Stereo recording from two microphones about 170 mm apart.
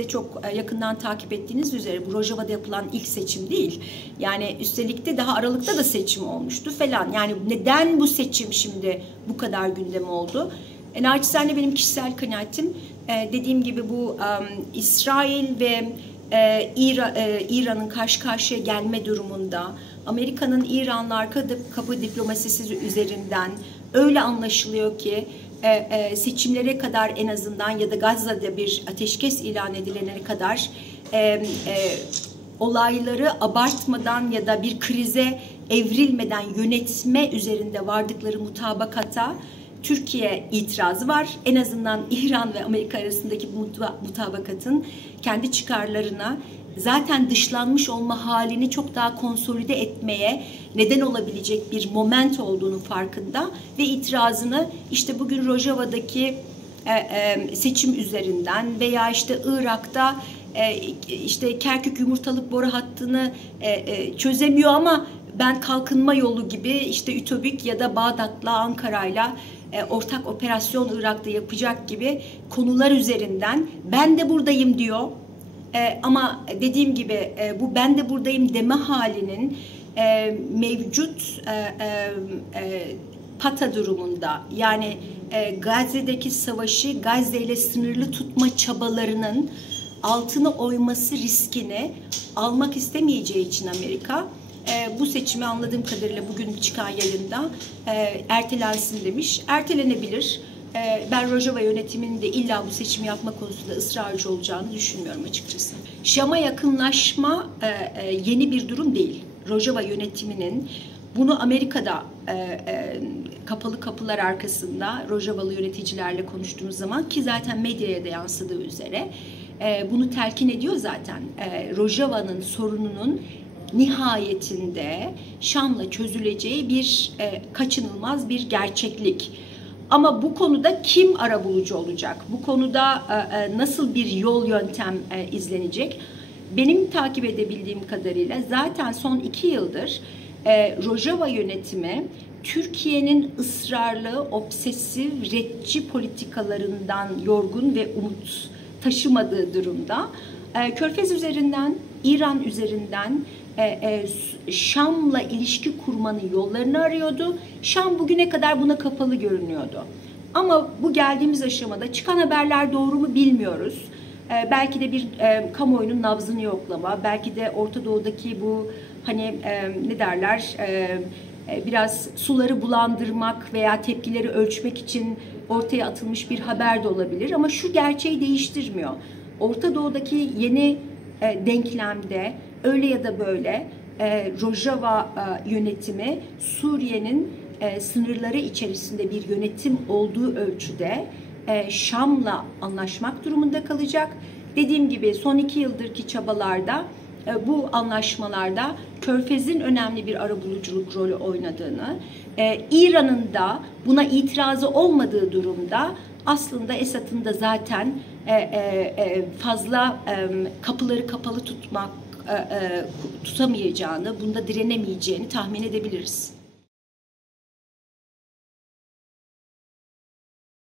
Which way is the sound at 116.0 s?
15° left (ahead or behind).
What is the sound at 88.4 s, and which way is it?
A woman's voice, 5° left (ahead or behind).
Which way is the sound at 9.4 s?
10° left (ahead or behind).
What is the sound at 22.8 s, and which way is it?
A woman's voice, 10° left (ahead or behind).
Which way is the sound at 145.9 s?
Centre (ahead or behind).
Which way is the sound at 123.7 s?
15° left (ahead or behind).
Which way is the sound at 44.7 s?
5° right (ahead or behind).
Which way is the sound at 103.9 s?
5° left (ahead or behind).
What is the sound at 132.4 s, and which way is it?
A woman's voice, 10° left (ahead or behind).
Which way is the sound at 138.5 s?
15° left (ahead or behind).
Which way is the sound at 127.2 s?
10° left (ahead or behind).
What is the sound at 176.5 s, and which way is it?
A woman's voice, 15° left (ahead or behind).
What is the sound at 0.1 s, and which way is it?
A woman's voice, 5° left (ahead or behind).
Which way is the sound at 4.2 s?
10° left (ahead or behind).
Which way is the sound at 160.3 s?
15° left (ahead or behind).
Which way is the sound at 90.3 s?
10° left (ahead or behind).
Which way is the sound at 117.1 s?
15° left (ahead or behind).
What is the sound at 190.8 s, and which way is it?
A woman's voice, 15° left (ahead or behind).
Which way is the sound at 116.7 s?
Centre (ahead or behind).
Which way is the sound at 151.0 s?
15° left (ahead or behind).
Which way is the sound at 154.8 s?
15° left (ahead or behind).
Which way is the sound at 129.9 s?
10° left (ahead or behind).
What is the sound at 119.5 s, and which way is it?
A woman's voice, 10° left (ahead or behind).